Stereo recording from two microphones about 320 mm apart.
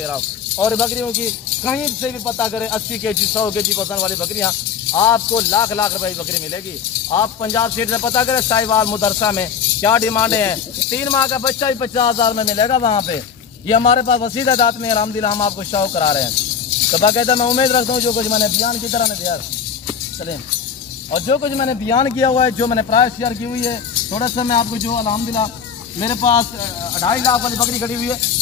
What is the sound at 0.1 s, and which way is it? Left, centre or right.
Speech, centre.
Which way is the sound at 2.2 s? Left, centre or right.
Centre.